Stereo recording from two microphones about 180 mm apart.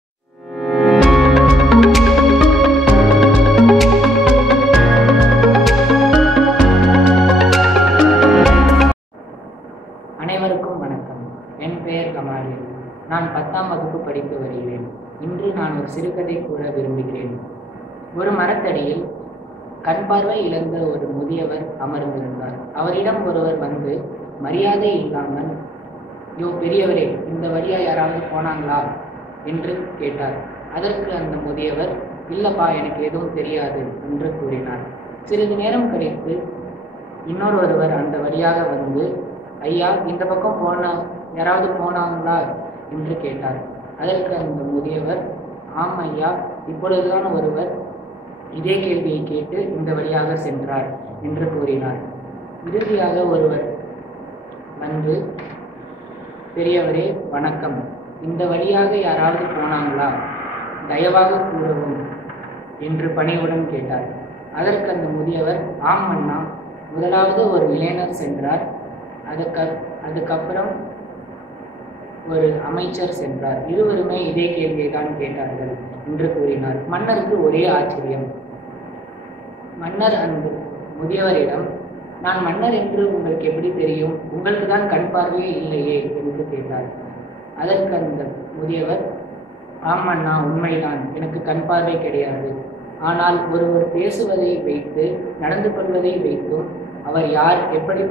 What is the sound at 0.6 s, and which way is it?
Music, centre (ahead or behind).